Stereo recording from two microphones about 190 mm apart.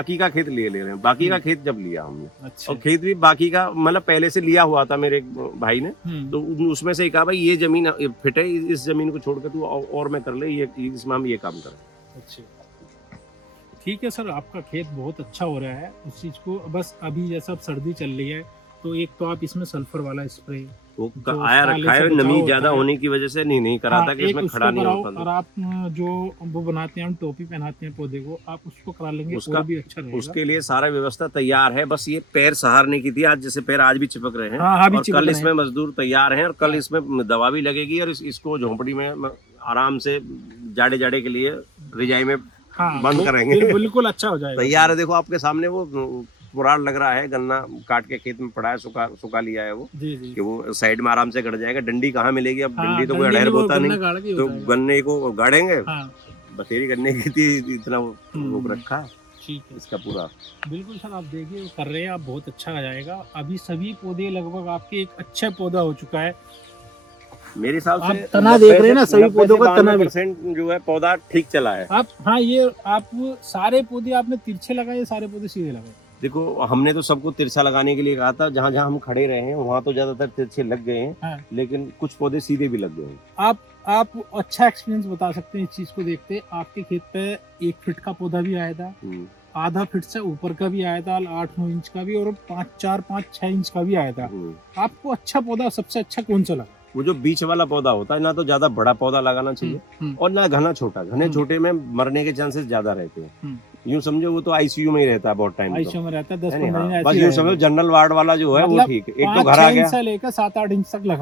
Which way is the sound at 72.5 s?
10° right (ahead or behind).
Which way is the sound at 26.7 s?
5° right (ahead or behind).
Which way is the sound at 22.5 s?
30° left (ahead or behind).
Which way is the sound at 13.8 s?
5° right (ahead or behind).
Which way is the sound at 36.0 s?
30° left (ahead or behind).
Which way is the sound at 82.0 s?
15° left (ahead or behind).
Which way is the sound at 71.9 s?
25° right (ahead or behind).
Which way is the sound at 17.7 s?
5° right (ahead or behind).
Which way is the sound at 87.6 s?
20° right (ahead or behind).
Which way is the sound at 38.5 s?
35° left (ahead or behind).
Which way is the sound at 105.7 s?
20° right (ahead or behind).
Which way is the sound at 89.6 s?
20° right (ahead or behind).